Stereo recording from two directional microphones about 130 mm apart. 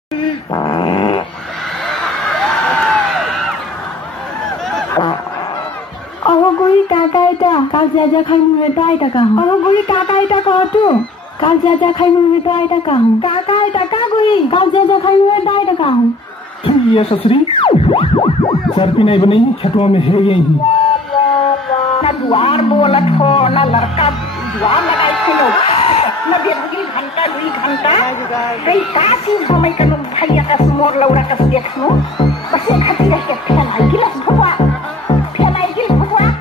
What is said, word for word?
অহগুৰি কাকা এটা কাল যা খাই মোৰ এটা আইতা কাহো অহগুৰি কাকা এটা কহতো কাল যা খাই মোৰ এটা আইতা কাহো কাকা এটা কাগুৰি কাল যা খাই মোৰ এটা আইতা কাহো ये ससुरी सरपी नहीं बनी खेतों में है यही ना द्वार बोला थो ना लड़का द्वार लगाई सुनो ना बेबुगी घंटा दुई घंटा कई काची समय का नुम भैया का मोर लौरा का देखनो बस एक खातिर के फैलाई गिलास भवा फैलाई गिल भवा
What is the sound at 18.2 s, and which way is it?
Speech, 40° left (ahead or behind).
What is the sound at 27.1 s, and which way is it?
Speech, 45° left (ahead or behind).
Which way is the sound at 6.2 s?
35° left (ahead or behind).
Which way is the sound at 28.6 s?
50° left (ahead or behind).